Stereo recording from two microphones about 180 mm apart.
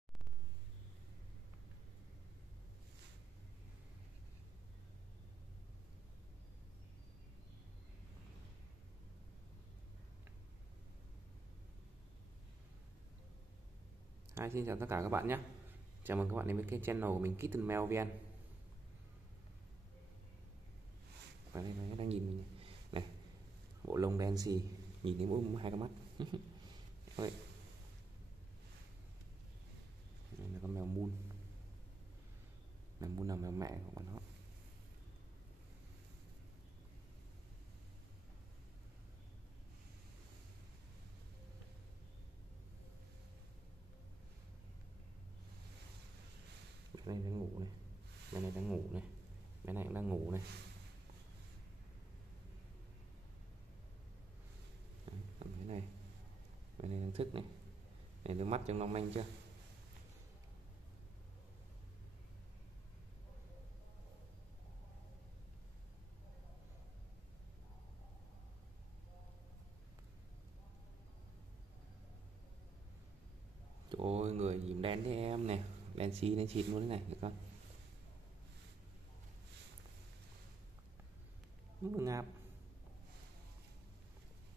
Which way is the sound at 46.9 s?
20° right (ahead or behind).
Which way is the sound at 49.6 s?
10° right (ahead or behind).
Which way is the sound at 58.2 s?
35° right (ahead or behind).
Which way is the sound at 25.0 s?
30° right (ahead or behind).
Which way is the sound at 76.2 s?
35° right (ahead or behind).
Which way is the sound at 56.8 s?
35° right (ahead or behind).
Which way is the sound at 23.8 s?
20° right (ahead or behind).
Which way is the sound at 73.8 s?
30° right (ahead or behind).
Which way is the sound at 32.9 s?
20° right (ahead or behind).